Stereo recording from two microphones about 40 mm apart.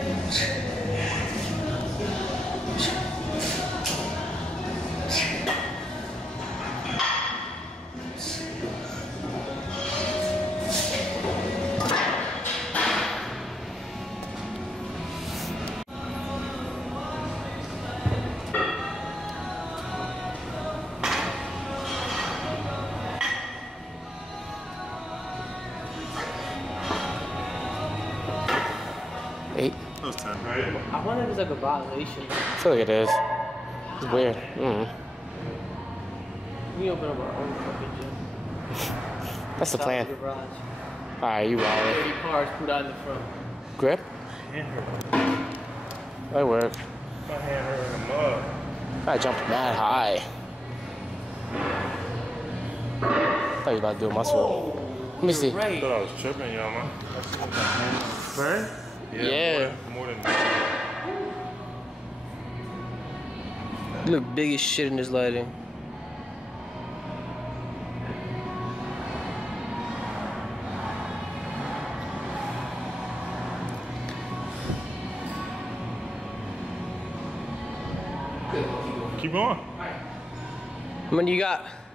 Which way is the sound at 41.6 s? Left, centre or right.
Centre.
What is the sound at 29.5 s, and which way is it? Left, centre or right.
A man's voice, centre.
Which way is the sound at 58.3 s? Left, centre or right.
Centre.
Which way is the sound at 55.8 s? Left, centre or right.
Right.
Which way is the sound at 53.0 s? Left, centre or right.
Centre.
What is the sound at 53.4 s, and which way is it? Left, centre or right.
Speech, centre.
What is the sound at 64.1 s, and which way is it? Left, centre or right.
Speech, centre.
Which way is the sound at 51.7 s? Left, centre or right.
Centre.